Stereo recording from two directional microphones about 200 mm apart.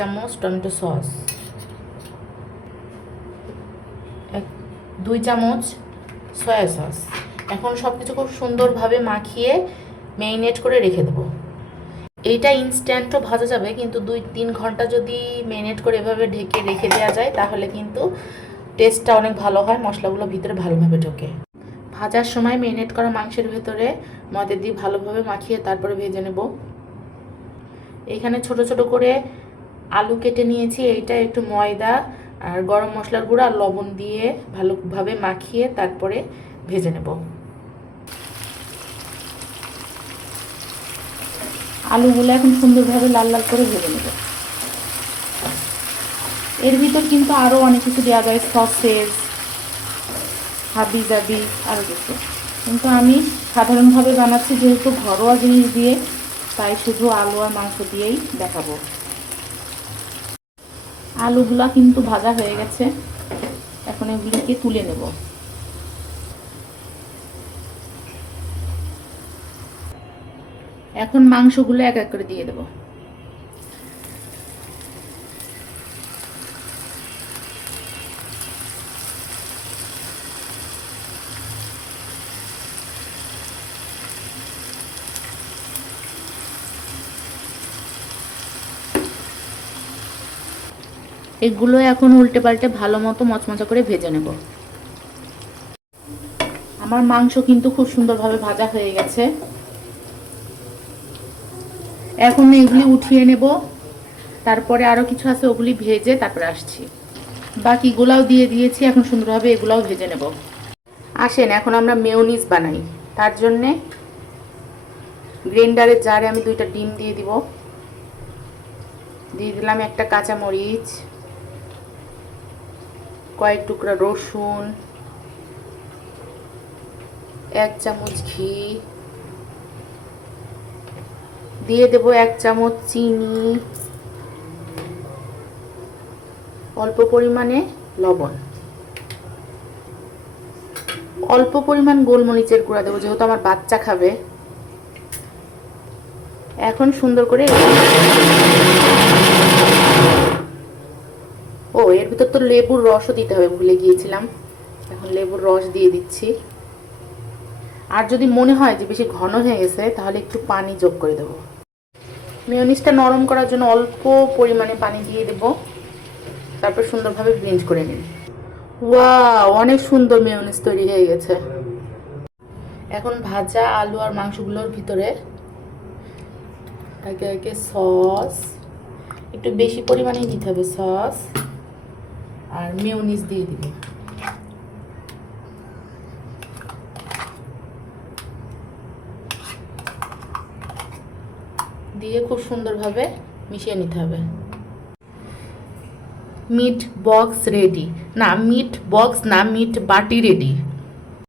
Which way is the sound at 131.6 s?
15° left (ahead or behind).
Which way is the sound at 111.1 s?
15° left (ahead or behind).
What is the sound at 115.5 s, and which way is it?
A woman's voice, 15° left (ahead or behind).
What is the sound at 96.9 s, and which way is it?
Speech, 15° right (ahead or behind).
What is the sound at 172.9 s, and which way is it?
Speech, 5° left (ahead or behind).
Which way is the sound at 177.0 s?
10° right (ahead or behind).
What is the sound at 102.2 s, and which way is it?
Speech, 15° right (ahead or behind).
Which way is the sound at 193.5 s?
Centre (ahead or behind).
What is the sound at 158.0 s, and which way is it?
A woman's voice, 5° left (ahead or behind).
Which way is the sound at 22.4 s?
Centre (ahead or behind).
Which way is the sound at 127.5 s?
20° left (ahead or behind).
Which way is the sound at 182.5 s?
15° right (ahead or behind).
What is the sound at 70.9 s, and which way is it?
A woman's voice, centre (ahead or behind).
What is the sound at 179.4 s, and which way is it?
A woman's voice, 5° right (ahead or behind).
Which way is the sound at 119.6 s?
5° left (ahead or behind).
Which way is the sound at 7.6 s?
5° right (ahead or behind).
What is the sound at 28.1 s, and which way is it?
A woman's voice, 5° left (ahead or behind).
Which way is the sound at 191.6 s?
5° right (ahead or behind).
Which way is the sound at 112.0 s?
15° left (ahead or behind).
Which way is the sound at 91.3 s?
5° left (ahead or behind).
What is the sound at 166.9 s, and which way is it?
A woman's voice, 10° left (ahead or behind).